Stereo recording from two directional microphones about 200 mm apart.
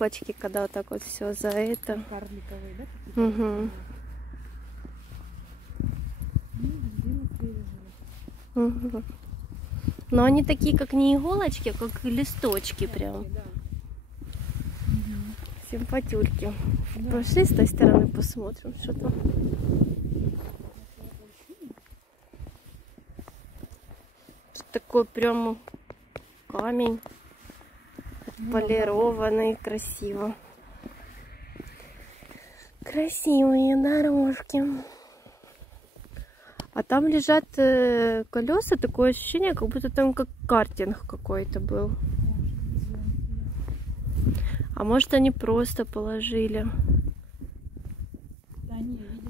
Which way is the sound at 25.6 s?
20° left (ahead or behind).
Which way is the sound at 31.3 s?
50° left (ahead or behind).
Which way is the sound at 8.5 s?
10° left (ahead or behind).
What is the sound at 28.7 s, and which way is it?
Speech, 10° left (ahead or behind).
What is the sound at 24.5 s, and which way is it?
Speech, 10° left (ahead or behind).